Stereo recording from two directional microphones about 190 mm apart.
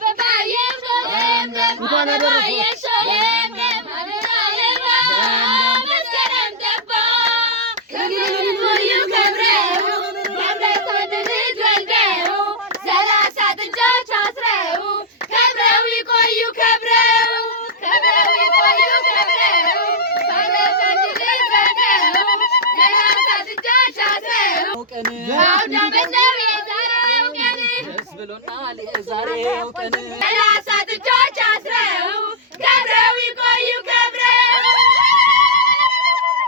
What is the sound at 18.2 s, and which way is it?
Neigh, 50° left (ahead or behind).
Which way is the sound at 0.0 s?
50° right (ahead or behind).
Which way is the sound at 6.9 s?
30° right (ahead or behind).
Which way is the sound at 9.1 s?
35° right (ahead or behind).